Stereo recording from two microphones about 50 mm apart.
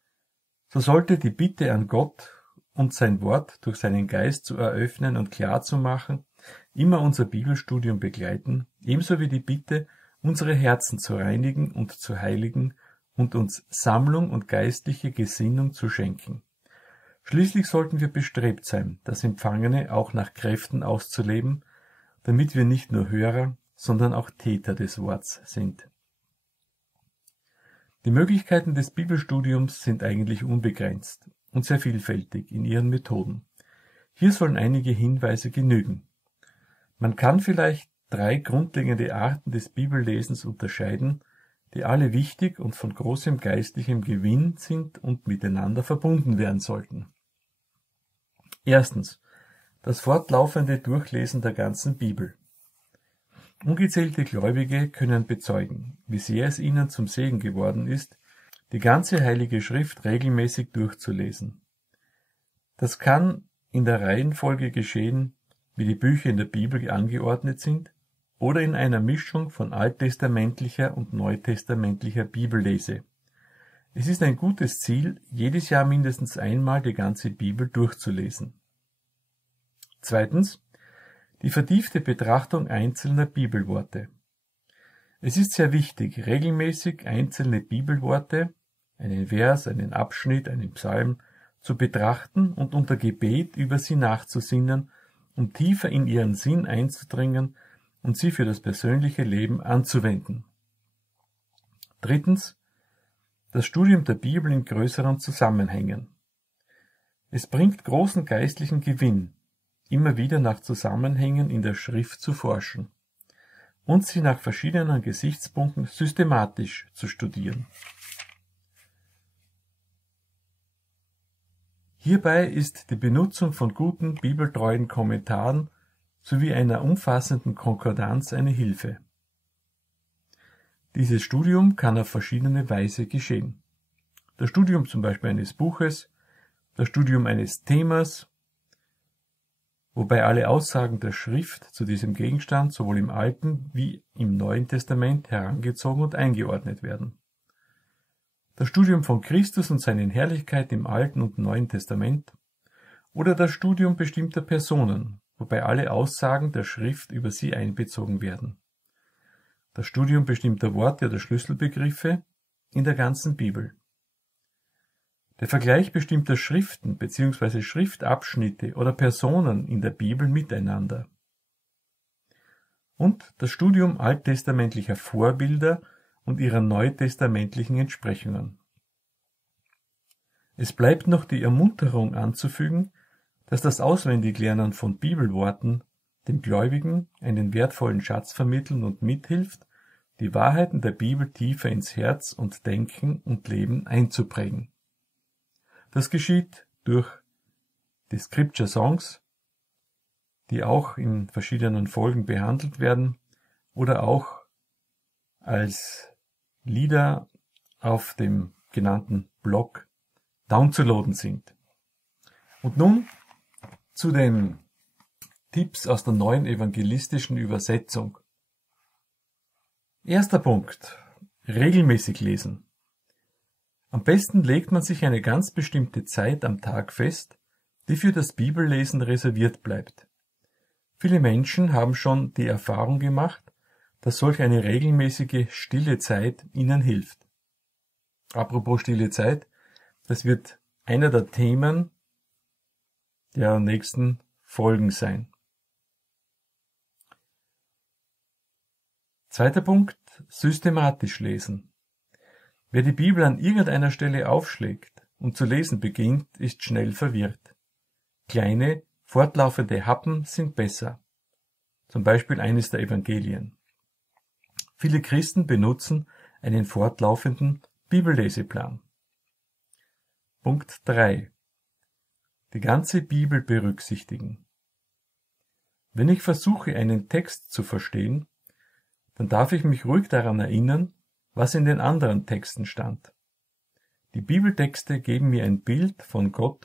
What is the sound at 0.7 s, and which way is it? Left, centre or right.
Speech, centre.